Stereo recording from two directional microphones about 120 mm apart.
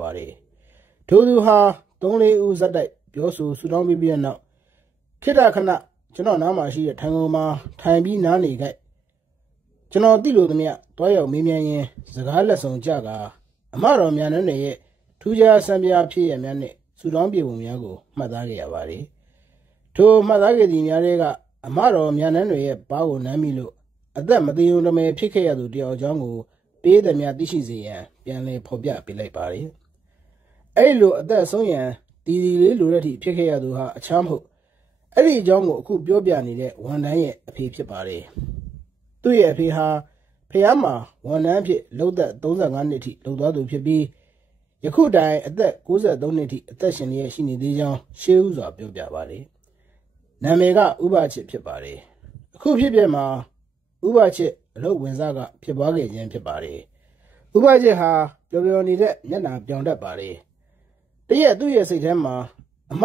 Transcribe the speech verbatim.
ပါတယ်။ထိုသူဟာသုံးလေးဦးဇက်တိုက်ပြောဆိုဆူတောင်းပြီးပြီးတဲ့နောက်ခေတ္တခဏကျွန်တော်နားမှာရှိတဲ့ထိုင်ကုန်မှာထိုင်ပြီးနားနေကြကျွန်တော်သိလို့သမျှတွားရောက်မေးမြန်းရင်းစကားလက်ဆောင်ကြကအမတော်များနဲ့ရဲ့ထူးခြားစံပြဖြစ်ရများနဲ့ဆူတောင်းပြေပုံများကိုမှတ်သားခဲ့ရပါတယ်။ထိုမှတ်သားခဲ့သည်များတဲ့အမတော်များနဲ့ရဲ့ဘားကိုနမ်းမိလို့အသက်မသေးုံတမဲဖြစ်ခဲ့ရသူတယောက်အကြောင်းကိုပေးသည်များသိရှိစေရန်ပြန်လည်ဖော်ပြပေးလိုက်ပါတယ်။အဲ့လိုအသက်ဆုံးရန်ဒီဒီလေးလိုတဲ့အထိဖြစ်ခဲ့ရသူဟာအခြားမဟုတ်အဲ့ဒီအကြောင်းကိုအခုပြောပြနေတဲ့ဝန်တန်းရဲ့အဖေဖြစ်ပါတယ်။သူ့ရဲ့အဖေဟာဖះမှာဝန်တန်းဖြစ်လုံသက်သုံးဆယ့်ငါးနှစ်ထိလုံသွားသူဖြစ်ပြီးယခုတိုင်အသက်ကိုးဆယ်သုံးနှစ်ထိအသက်ရှင်လျက်ရှိနေသေးကြောင်းရှေးဥစွာပြောပြပါတယ်။နာမည်ကဥပချစ်ဖြစ်ပါတယ်။အခုဖြစ်ပြမှာဥပချစ်အလုပ်ဝင်စားကဖြစ်ပွားခဲ့ခြင်းဖြစ်ပါတယ်။ဥပချစ်ဟာပျော်ပျော်နေတဲ့မျက်နှာပြောင်တတ်ပါတယ်။တရက်သူ့ရဲ့စိတ်ထဲမှာ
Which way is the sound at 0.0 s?
15° right (ahead or behind).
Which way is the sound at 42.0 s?
15° right (ahead or behind).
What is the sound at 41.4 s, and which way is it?
Speech, 15° right (ahead or behind).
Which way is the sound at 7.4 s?
15° right (ahead or behind).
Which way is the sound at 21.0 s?
15° right (ahead or behind).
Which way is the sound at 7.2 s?
5° right (ahead or behind).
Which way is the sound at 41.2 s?
5° right (ahead or behind).